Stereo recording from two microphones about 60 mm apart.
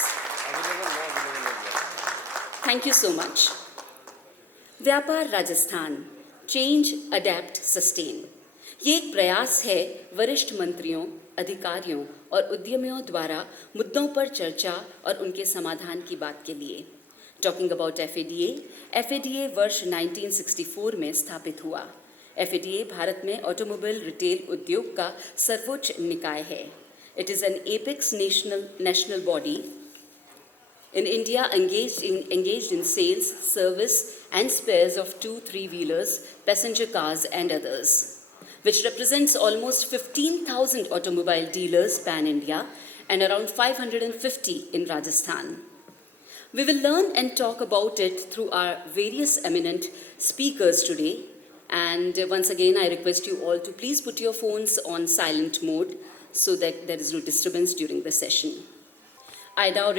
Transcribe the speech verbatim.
Thank you so much. व्यापार Rajasthan, change, adapt, sustain, ये एक प्रयास है वरिष्ठ मंत्रियों, अधिकारियों और उद्यमियों द्वारा मुद्दों पर चर्चा और उनके समाधान की बात के लिए। Talking about F A D A, F A D A वर्ष नाइनटीन सिक्सटी फोर में स्थापित हुआ। F A D A Bharat में ऑटोमोबाइल रिटेल उद्योग का सर्वोच्च निकाय है। It is an apex national national body in India engaged in, engaged in sales, service and spares of two, three-wheelers, passenger cars and others, which represents almost fifteen thousand automobile dealers pan-India and around five hundred fifty in Rajasthan. We will learn and talk about it through our various eminent speakers today. And once again, I request you all to please put your phones on silent mode so that there is no disturbance during the session. I now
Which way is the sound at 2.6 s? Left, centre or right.
Left.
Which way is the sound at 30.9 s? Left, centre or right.
Left.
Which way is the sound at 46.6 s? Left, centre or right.
Left.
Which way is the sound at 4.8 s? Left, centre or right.
Left.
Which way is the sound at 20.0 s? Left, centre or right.
Left.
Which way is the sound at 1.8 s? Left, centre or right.
Right.